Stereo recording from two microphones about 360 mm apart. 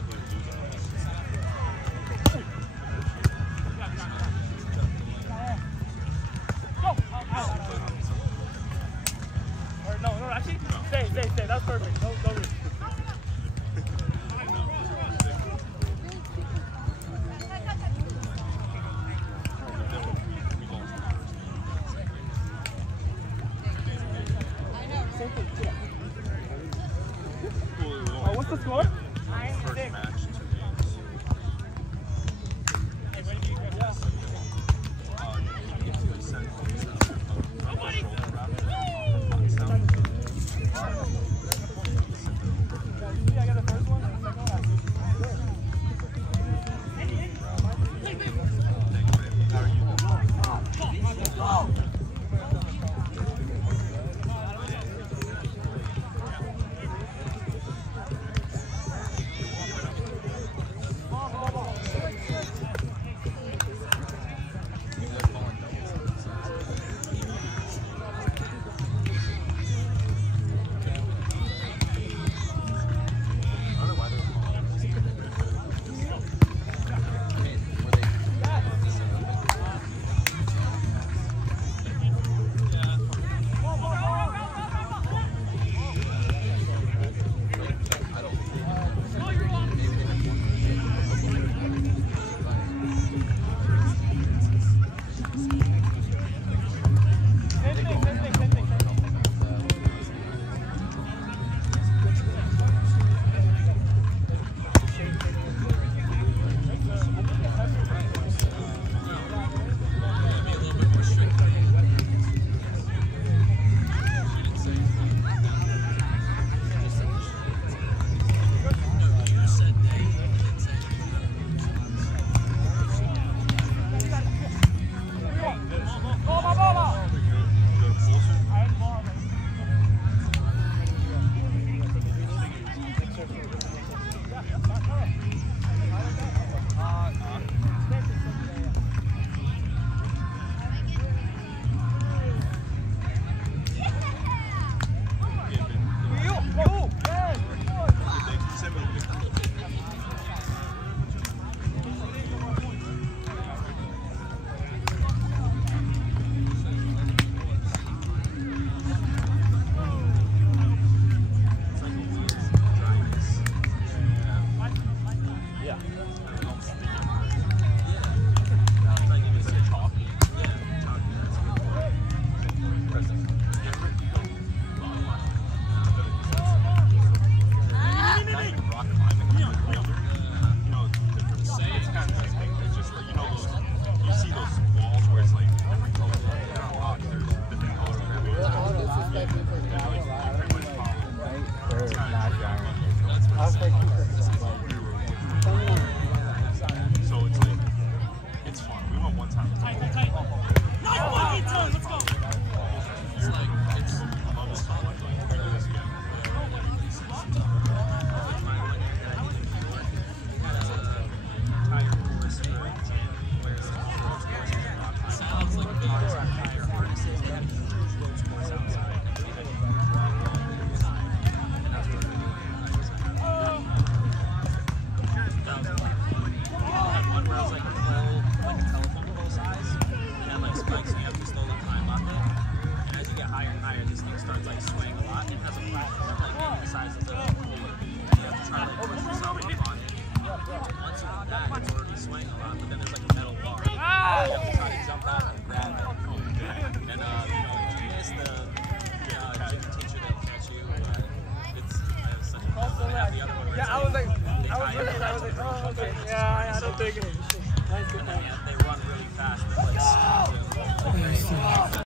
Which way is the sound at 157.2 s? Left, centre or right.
Centre.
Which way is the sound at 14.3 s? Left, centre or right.
Left.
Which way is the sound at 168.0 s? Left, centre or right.
Centre.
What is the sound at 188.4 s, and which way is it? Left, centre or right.
Vehicle, centre.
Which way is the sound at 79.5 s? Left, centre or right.
Centre.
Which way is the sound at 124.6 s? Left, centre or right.
Centre.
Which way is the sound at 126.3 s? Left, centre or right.
Centre.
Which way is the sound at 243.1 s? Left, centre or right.
Centre.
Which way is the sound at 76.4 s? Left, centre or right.
Centre.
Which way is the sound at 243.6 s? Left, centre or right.
Centre.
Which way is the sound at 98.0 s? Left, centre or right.
Centre.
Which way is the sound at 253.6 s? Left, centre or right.
Centre.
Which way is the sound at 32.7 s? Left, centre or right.
Centre.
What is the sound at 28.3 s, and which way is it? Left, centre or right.
Run, centre.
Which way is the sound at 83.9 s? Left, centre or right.
Centre.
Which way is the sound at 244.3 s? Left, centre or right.
Centre.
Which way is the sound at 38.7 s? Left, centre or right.
Centre.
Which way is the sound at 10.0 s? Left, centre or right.
Centre.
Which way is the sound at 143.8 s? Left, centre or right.
Centre.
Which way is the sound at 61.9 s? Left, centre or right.
Centre.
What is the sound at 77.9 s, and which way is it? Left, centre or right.
Music, centre.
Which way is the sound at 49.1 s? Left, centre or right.
Centre.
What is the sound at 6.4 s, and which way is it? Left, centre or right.
Basketball bounce, centre.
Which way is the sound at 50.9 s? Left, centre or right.
Centre.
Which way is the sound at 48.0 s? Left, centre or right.
Centre.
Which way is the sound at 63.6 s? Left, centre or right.
Left.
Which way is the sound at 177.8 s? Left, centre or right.
Centre.